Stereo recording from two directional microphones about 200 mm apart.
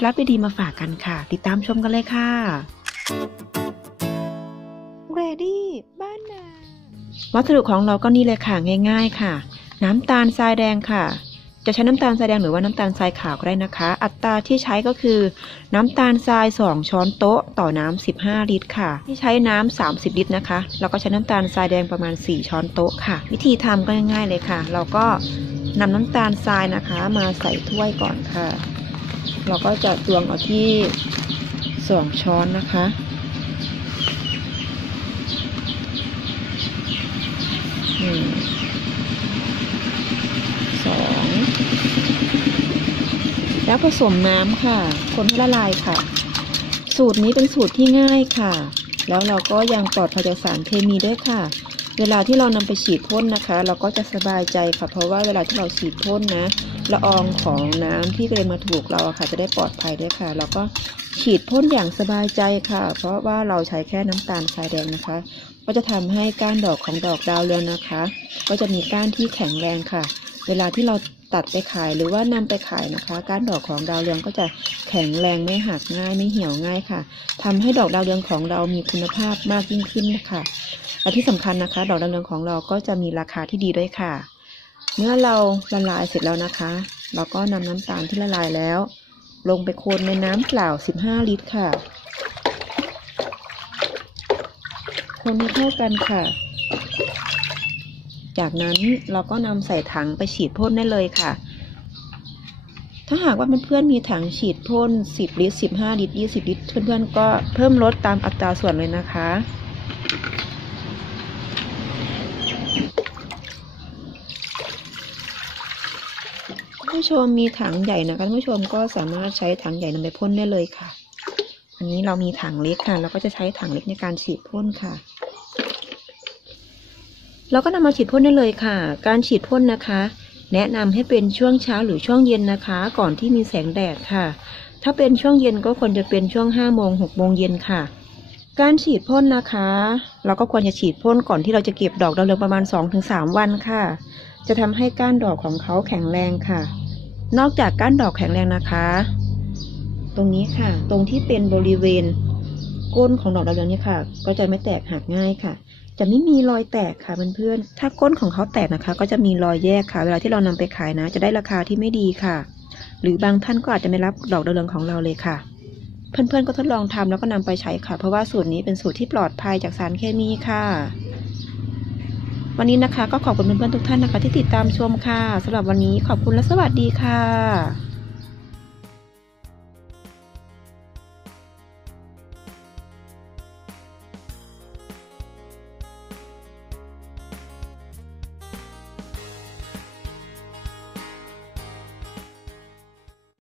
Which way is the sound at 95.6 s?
40° right (ahead or behind).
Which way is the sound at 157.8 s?
5° left (ahead or behind).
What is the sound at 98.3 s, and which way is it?
A woman's voice, 25° right (ahead or behind).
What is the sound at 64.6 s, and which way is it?
Speech, 15° right (ahead or behind).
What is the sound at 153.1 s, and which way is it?
A woman's voice, 30° right (ahead or behind).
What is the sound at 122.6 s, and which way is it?
Speech, 25° left (ahead or behind).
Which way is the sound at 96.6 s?
10° right (ahead or behind).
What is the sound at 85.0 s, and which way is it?
Speech, 20° right (ahead or behind).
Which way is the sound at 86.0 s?
20° right (ahead or behind).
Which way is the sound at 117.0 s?
35° right (ahead or behind).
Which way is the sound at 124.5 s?
20° right (ahead or behind).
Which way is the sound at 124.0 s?
Centre (ahead or behind).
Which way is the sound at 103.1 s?
25° right (ahead or behind).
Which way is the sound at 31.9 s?
50° right (ahead or behind).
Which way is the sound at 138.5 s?
20° right (ahead or behind).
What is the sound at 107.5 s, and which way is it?
A woman's voice, 5° right (ahead or behind).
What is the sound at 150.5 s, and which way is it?
A woman's voice, 35° right (ahead or behind).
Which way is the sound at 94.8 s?
Centre (ahead or behind).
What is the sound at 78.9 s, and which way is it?
Speech, 15° right (ahead or behind).